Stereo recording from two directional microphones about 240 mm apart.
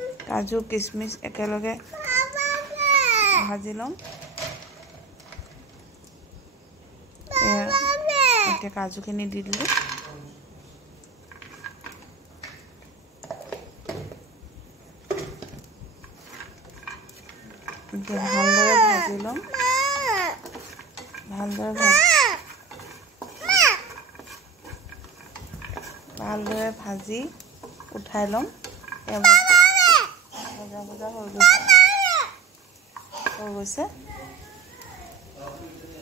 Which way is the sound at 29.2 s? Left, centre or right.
Centre.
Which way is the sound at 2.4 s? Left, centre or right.
Right.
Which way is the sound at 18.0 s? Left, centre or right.
Centre.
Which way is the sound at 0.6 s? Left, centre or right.
Centre.